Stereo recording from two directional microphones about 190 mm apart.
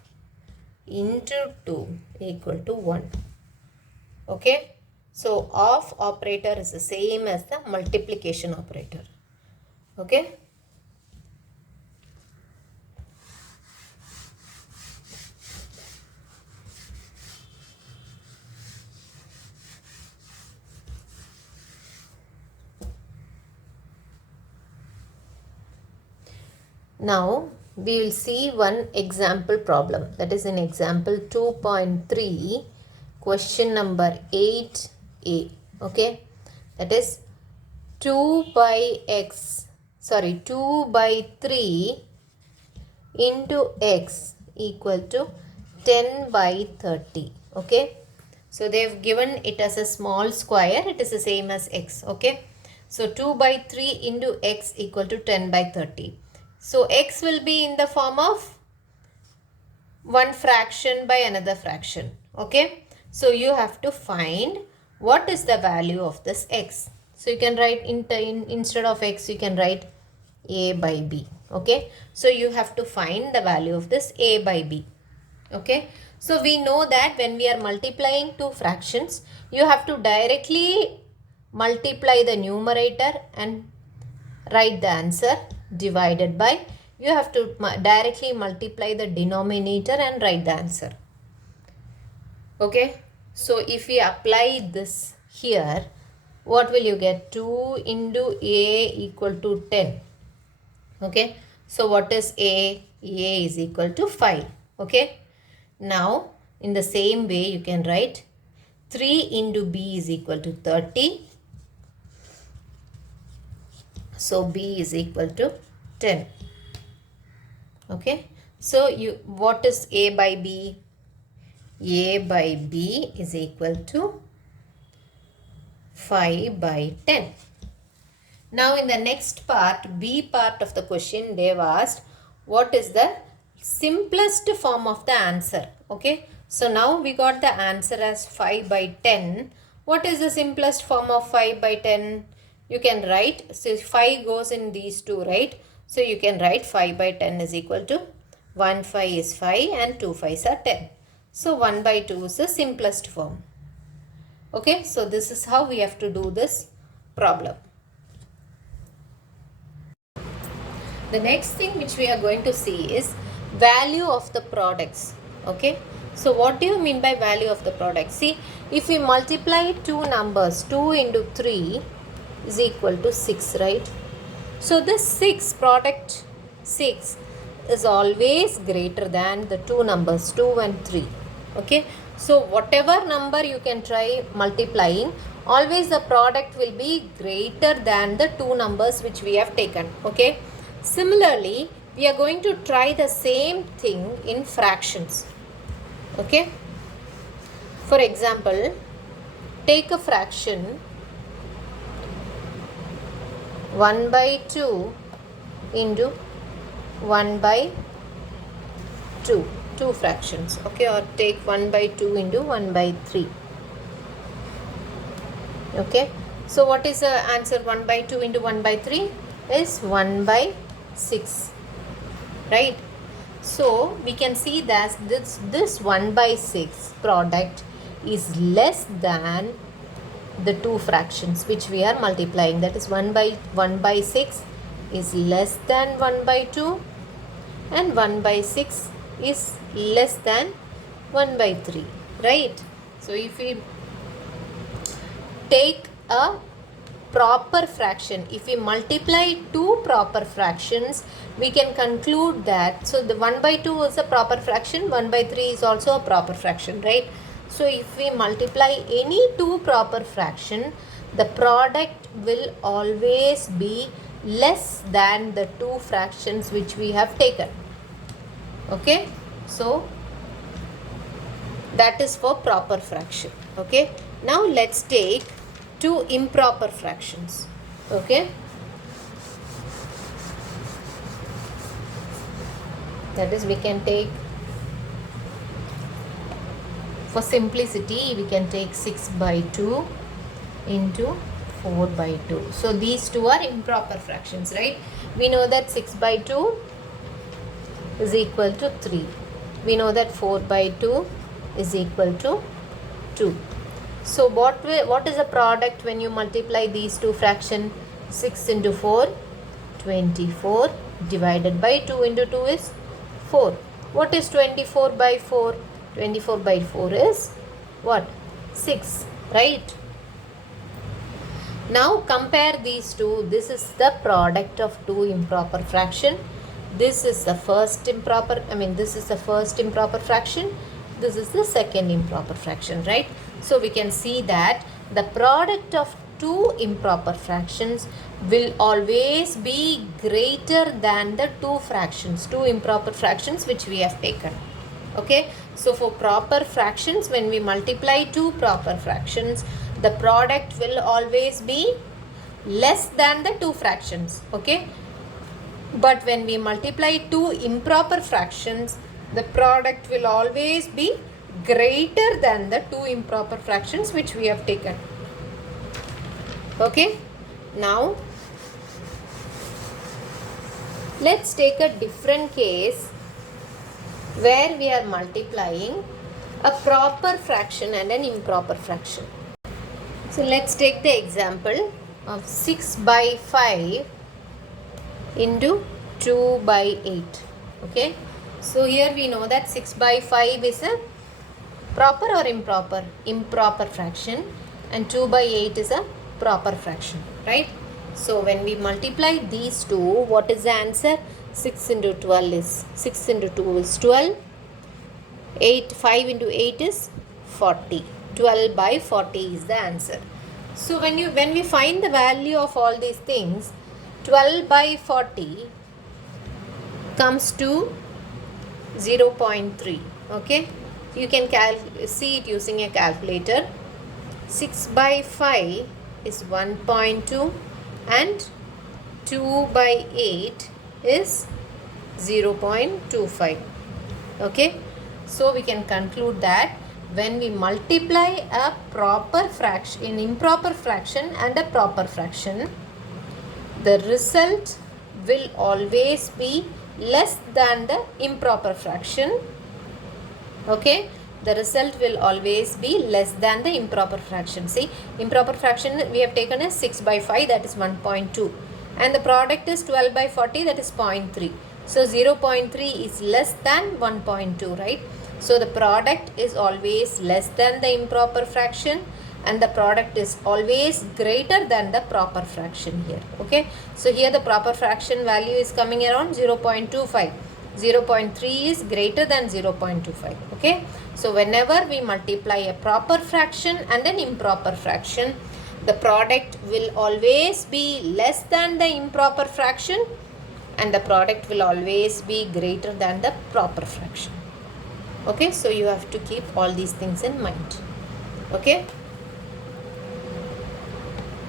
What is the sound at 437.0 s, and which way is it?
A woman's voice, 25° right (ahead or behind).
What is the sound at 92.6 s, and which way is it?
Speech, 60° right (ahead or behind).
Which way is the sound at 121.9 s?
55° right (ahead or behind).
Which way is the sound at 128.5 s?
40° right (ahead or behind).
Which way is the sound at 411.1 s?
35° right (ahead or behind).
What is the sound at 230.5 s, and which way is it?
A woman's voice, 20° right (ahead or behind).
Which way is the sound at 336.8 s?
20° right (ahead or behind).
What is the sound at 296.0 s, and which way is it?
A woman's voice, 10° right (ahead or behind).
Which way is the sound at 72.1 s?
35° right (ahead or behind).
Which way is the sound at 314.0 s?
15° right (ahead or behind).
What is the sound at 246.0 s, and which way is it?
A woman's voice, 20° right (ahead or behind).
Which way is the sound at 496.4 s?
30° right (ahead or behind).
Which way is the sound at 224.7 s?
30° right (ahead or behind).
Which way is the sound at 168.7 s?
20° right (ahead or behind).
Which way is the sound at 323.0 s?
10° right (ahead or behind).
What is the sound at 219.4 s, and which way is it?
A woman's voice, 15° right (ahead or behind).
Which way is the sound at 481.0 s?
30° right (ahead or behind).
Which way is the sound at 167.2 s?
35° right (ahead or behind).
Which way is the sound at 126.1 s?
50° right (ahead or behind).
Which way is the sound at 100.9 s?
35° right (ahead or behind).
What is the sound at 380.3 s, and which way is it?
A woman's voice, 35° right (ahead or behind).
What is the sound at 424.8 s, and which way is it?
A woman's voice, 35° right (ahead or behind).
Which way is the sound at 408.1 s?
35° right (ahead or behind).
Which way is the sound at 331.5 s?
25° right (ahead or behind).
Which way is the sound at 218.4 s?
25° right (ahead or behind).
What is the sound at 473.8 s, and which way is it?
A woman's voice, 30° right (ahead or behind).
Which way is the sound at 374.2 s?
25° right (ahead or behind).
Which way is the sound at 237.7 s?
25° right (ahead or behind).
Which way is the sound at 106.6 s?
35° right (ahead or behind).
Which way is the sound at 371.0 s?
25° right (ahead or behind).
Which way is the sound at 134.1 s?
40° right (ahead or behind).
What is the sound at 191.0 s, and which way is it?
A woman's voice, 30° right (ahead or behind).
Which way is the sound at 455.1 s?
30° right (ahead or behind).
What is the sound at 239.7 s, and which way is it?
A woman's voice, 30° right (ahead or behind).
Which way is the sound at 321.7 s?
35° right (ahead or behind).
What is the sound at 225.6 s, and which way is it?
A woman's voice, 15° right (ahead or behind).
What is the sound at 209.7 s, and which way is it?
A woman's voice, 25° right (ahead or behind).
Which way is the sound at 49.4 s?
35° right (ahead or behind).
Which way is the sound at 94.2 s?
40° right (ahead or behind).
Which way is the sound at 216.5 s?
25° right (ahead or behind).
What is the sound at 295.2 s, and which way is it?
A woman's voice, 25° right (ahead or behind).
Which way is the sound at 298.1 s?
15° right (ahead or behind).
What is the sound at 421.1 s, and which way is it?
A woman's voice, 35° right (ahead or behind).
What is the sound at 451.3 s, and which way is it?
A woman's voice, 30° right (ahead or behind).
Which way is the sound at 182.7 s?
30° right (ahead or behind).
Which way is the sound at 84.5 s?
20° right (ahead or behind).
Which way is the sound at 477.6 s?
30° right (ahead or behind).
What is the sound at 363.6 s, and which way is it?
A woman's voice, 30° right (ahead or behind).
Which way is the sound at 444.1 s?
30° right (ahead or behind).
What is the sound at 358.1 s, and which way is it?
A woman's voice, 30° right (ahead or behind).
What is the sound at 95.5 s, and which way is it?
A woman's voice, 20° right (ahead or behind).